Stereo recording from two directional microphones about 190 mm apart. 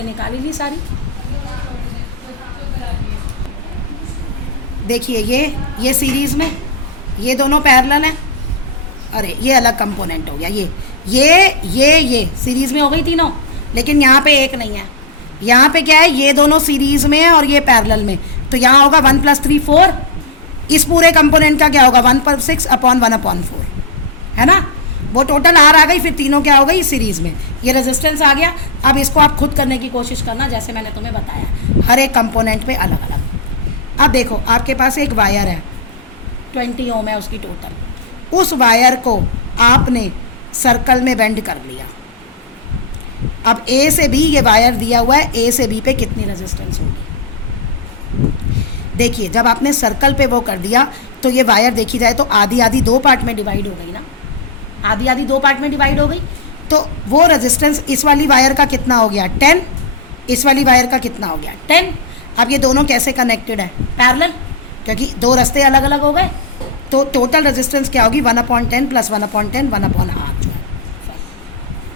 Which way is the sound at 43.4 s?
60° left (ahead or behind).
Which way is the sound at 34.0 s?
55° left (ahead or behind).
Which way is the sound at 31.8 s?
60° left (ahead or behind).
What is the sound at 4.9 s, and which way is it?
A woman's voice, 55° left (ahead or behind).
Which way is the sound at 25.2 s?
50° left (ahead or behind).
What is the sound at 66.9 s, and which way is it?
A woman's voice, 55° left (ahead or behind).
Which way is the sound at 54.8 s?
65° left (ahead or behind).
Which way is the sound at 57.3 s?
60° left (ahead or behind).